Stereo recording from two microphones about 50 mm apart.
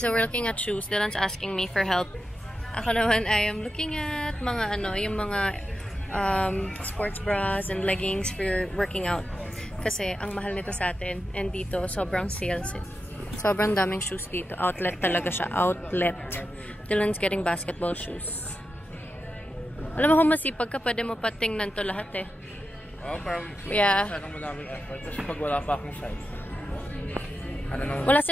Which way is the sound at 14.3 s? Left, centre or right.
Left.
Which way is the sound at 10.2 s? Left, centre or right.
Left.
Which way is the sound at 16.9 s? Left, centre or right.
Left.